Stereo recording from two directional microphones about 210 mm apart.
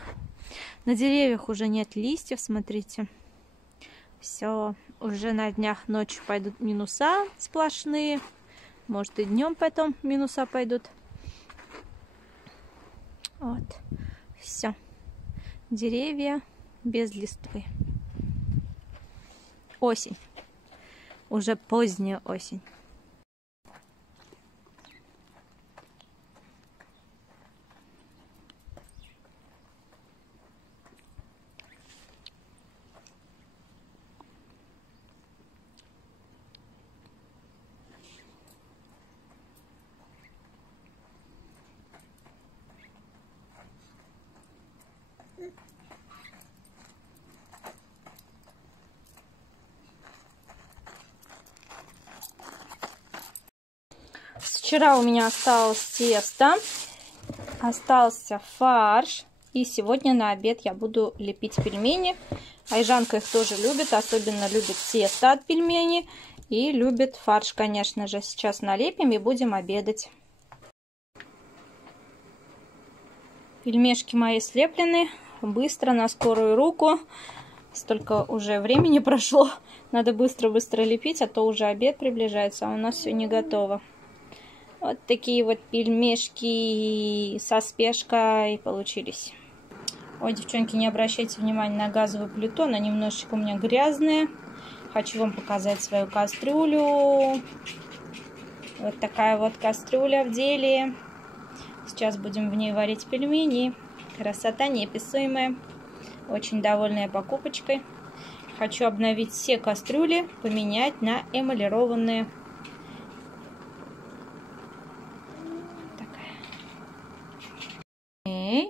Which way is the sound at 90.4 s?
5° left (ahead or behind).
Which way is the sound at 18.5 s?
40° left (ahead or behind).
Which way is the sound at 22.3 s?
Centre (ahead or behind).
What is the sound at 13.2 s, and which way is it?
Speech, 5° right (ahead or behind).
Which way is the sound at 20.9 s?
Centre (ahead or behind).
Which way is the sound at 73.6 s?
5° left (ahead or behind).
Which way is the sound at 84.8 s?
5° left (ahead or behind).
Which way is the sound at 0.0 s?
Centre (ahead or behind).